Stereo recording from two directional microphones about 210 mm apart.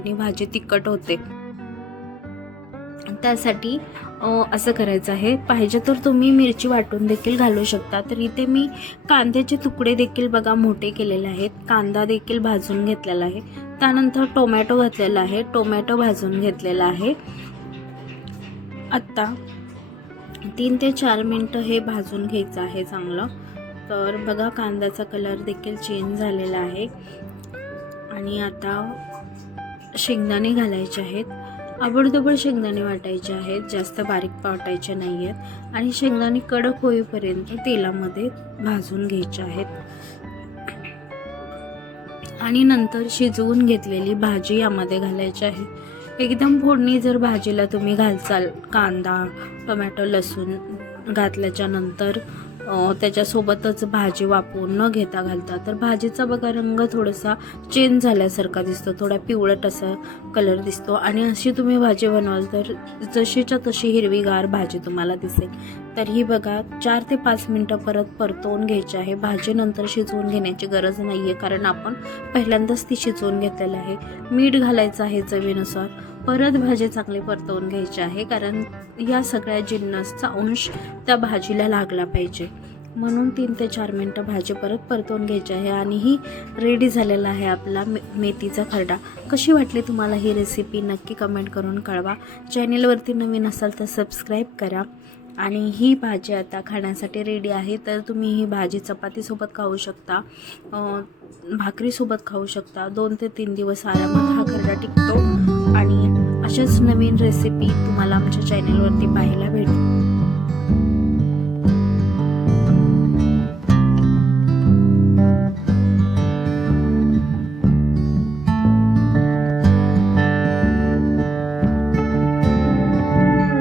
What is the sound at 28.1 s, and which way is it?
A woman's voice, 35° left (ahead or behind).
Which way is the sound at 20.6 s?
35° left (ahead or behind).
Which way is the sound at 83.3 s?
40° left (ahead or behind).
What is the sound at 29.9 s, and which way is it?
A woman's voice, 40° left (ahead or behind).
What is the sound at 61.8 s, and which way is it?
A woman's voice, 45° left (ahead or behind).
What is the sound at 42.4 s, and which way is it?
A woman's voice, 40° left (ahead or behind).